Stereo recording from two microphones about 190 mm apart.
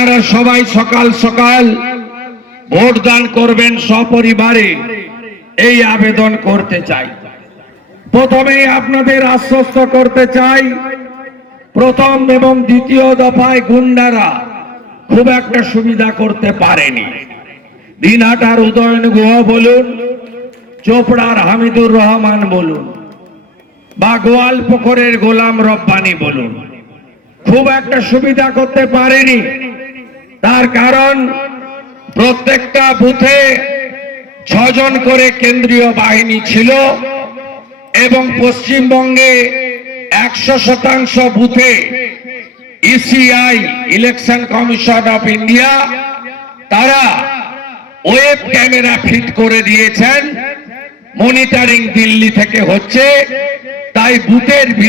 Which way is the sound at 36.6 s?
55° right (ahead or behind).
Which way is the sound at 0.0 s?
55° right (ahead or behind).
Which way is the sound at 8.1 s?
65° right (ahead or behind).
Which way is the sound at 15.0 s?
45° right (ahead or behind).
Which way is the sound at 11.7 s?
45° right (ahead or behind).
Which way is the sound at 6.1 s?
40° right (ahead or behind).